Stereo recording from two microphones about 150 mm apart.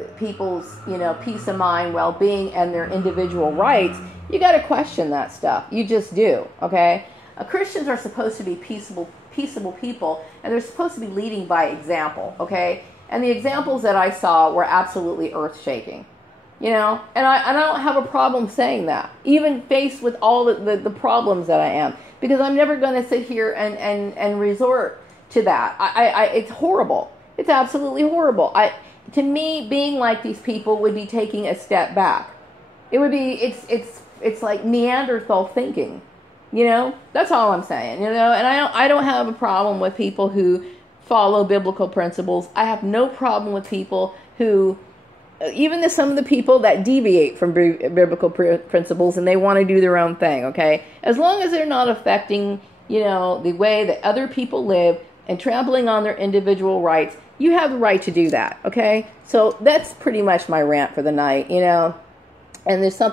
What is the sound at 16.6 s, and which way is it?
A woman's voice, 15° right (ahead or behind).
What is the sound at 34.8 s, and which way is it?
A woman's voice, 10° right (ahead or behind).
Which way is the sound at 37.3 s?
Centre (ahead or behind).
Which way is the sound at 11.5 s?
Centre (ahead or behind).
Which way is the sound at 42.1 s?
Centre (ahead or behind).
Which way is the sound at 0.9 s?
10° right (ahead or behind).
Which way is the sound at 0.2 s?
20° left (ahead or behind).